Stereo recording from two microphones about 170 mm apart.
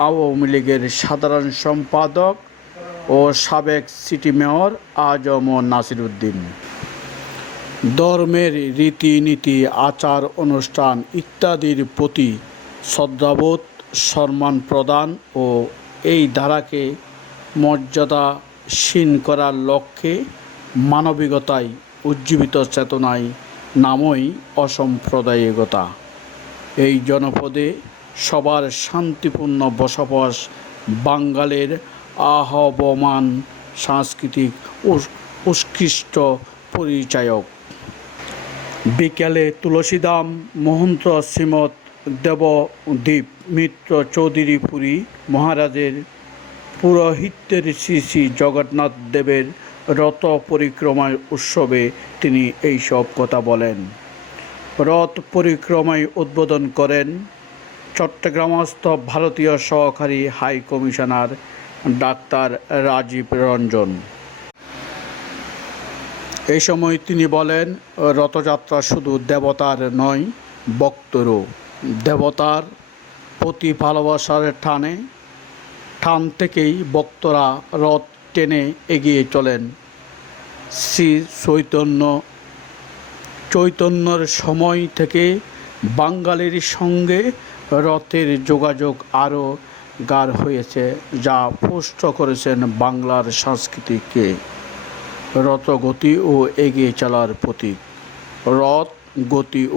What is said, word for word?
আওয়ামী লীগের সাধারণ সম্পাদক ও সাবেক সিটি মেয়র আজম নাসির উদ্দিন। ধর্মের রীতিনীতি, আচার অনুষ্ঠান ইত্যাদির প্রতি শ্রদ্ধাবোধ, সম্মান প্রদান ও এই ধারাকে মর্যাদাহীন করার লক্ষ্যে মানবিকতায় উজ্জীবিত চেতনায় নামই অসাম্প্রদায়িকতা। এই জনপদে সবার শান্তিপূর্ণ বসবাস বাঙালির আহ্বান সাংস্কৃতিক উৎকৃষ্ট পরিচায়ক। বিকেলে তুলসীধাম মহন্ত শ্রীমৎ দেবদ্বীপ মিত্র চৌধুরীপুরী মহারাজের পুরোহিত্যের শ্রী শ্রী জগন্নাথ দেবের রথ পরিক্রমায় উৎসবে তিনি এই সব কথা বলেন। রথ পরিক্রমায় উদ্বোধন করেন চট্টগ্রামস্থ ভারতীয় সহকারী high commissioner doctor Rajib Ranjan. এই সময় তিনি বলেন, রথযাত্রা শুধু দেবতার নয়, ভক্তরও। দেবতার প্রতি ভালোবাসার টানে টান থেকেই ভক্তরা রথ টেনে এগিয়ে চলেন শ্রী চৈতন্য চৈতন্যর সময় থেকে বাঙালির সঙ্গে রথের যোগাযোগ আরও গাঢ় হয়েছে, যা পুষ্ট করেছেন বাংলার সংস্কৃতিকে রথ গতি ও এগিয়ে চলার প্রতীক। রথ গতি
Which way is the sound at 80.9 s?
45° left (ahead or behind).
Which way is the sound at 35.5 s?
45° left (ahead or behind).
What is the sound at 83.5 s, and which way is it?
A man's voice, 45° left (ahead or behind).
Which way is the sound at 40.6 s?
20° left (ahead or behind).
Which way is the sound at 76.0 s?
45° left (ahead or behind).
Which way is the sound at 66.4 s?
40° left (ahead or behind).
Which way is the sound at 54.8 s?
40° left (ahead or behind).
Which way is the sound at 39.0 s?
40° left (ahead or behind).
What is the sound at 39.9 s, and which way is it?
Speech, 35° left (ahead or behind).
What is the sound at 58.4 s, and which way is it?
Speech, 30° left (ahead or behind).